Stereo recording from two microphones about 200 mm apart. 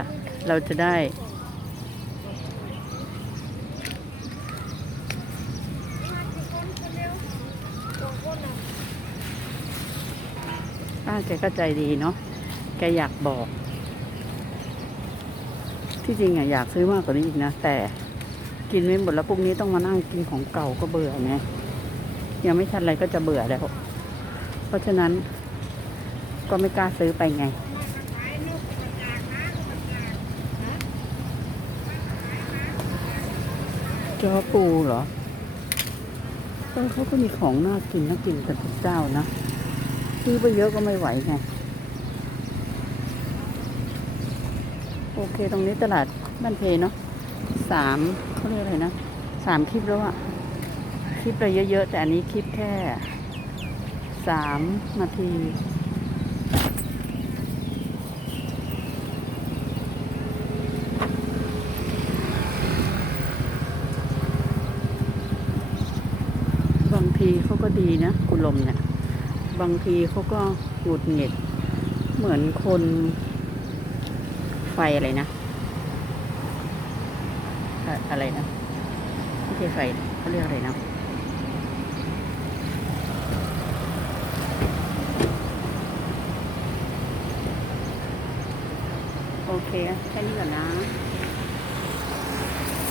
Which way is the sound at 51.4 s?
10° left (ahead or behind).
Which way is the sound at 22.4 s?
10° left (ahead or behind).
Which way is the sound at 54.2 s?
5° left (ahead or behind).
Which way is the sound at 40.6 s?
15° left (ahead or behind).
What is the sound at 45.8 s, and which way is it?
Speech, 15° left (ahead or behind).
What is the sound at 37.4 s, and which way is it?
Speech, 20° left (ahead or behind).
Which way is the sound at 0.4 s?
Centre (ahead or behind).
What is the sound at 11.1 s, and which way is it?
Speech, 5° left (ahead or behind).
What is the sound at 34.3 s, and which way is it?
Speech, 20° left (ahead or behind).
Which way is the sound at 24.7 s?
15° left (ahead or behind).